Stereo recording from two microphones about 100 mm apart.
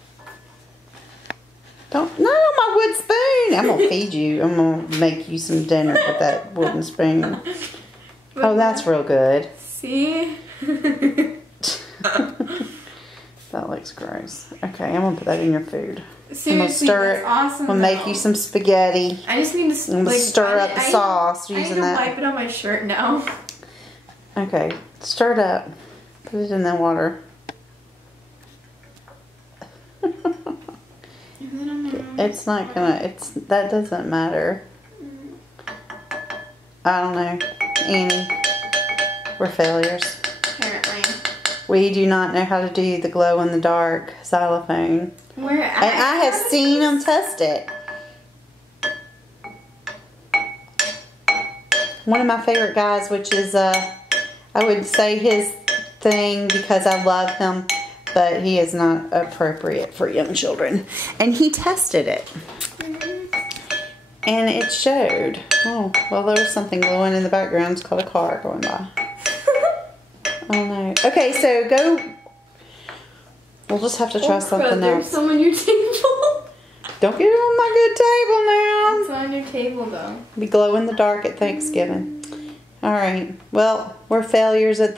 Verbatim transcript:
Don't, no, my wood spoon. I'm going to feed you. I'm going to make you some dinner with that wooden spoon. Oh, that's real good. See? That looks gross. Okay, I'm going to put that in your food. Seriously, I'm going to stir it. Awesome, I'm going to make you some spaghetti. I just need to I'm like, stir I, up the I, sauce I, using that. I need to wipe it on my shirt now. Okay, stir it up. Put it in the water. It's not gonna, it's, that doesn't matter. I don't know. Annie, we're failures. Apparently. We do not know how to do the glow in the dark xylophone. Where and I, I have seen them test it. One of my favorite guys, which is, uh, I would say his thing because I love him. But he is not appropriate for young children. And he tested it. And it showed. Oh, well, there was something glowing in the background. It's called a car going by. Oh, no. Okay, so go. We'll just have to try oh, something else. There's some on your table. Don't get it on my good table now. It's on your table, though. We glow in the dark at Thanksgiving. All right. Well, we're failures at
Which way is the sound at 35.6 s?
5° right (ahead or behind).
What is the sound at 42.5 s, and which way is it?
Speech, centre (ahead or behind).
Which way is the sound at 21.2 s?
Centre (ahead or behind).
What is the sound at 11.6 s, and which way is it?
Cough, centre (ahead or behind).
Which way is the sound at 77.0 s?
Centre (ahead or behind).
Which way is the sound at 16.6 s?
5° left (ahead or behind).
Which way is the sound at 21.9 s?
25° right (ahead or behind).